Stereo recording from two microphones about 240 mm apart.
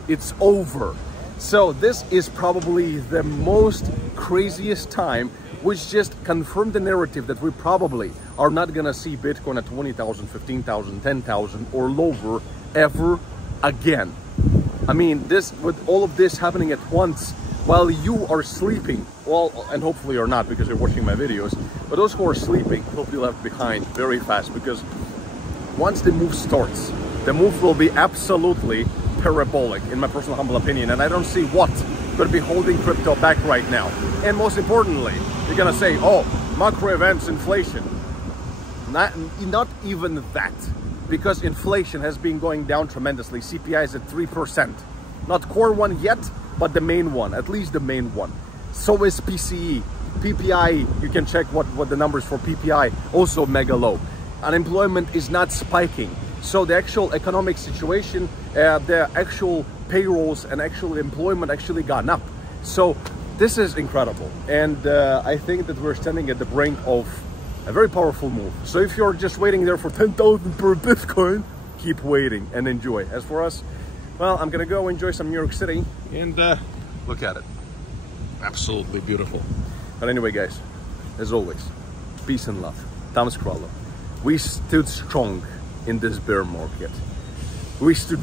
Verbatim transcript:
it's over. So this is probably the most craziest time, which just confirmed the narrative that we probably are not gonna see Bitcoin at twenty thousand, fifteen thousand, ten thousand or lower ever again. I mean, this, with all of this happening at once while you are sleeping, well, and hopefully you're not because you're watching my videos, but those who are sleeping will be left behind very fast, because once the move starts, the move will be absolutely parabolic, in my personal humble opinion, and I don't see what could be holding crypto back right now. And most importantly, you're gonna say, oh, macro events, inflation. Not, not even that, because inflation has been going down tremendously. C P I is at three percent. Not core one yet, but the main one, at least the main one. So is P C E. P P I, you can check what, what the numbers for P P I, also mega low. Unemployment is not spiking. So the actual economic situation, uh, the actual payrolls and actual employment actually gone up. So this is incredible. And uh, I think that we're standing at the brink of a very powerful move. So if you're just waiting there for ten thousand per Bitcoin, keep waiting and enjoy. As for us, well, I'm gonna go enjoy some New York City and uh, look at it. Absolutely beautiful. But anyway, guys, as always, peace and love. Thomas Krallo. We stood strong in this bear market. We stood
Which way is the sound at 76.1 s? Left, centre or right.
Left.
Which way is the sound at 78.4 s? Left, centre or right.
Left.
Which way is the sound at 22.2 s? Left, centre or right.
Centre.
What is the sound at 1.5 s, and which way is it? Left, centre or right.
A man's voice, centre.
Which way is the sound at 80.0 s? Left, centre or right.
Centre.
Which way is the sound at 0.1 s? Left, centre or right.
Centre.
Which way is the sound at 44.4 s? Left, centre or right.
Centre.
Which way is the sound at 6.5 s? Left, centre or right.
Centre.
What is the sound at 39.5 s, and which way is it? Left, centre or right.
Speech, centre.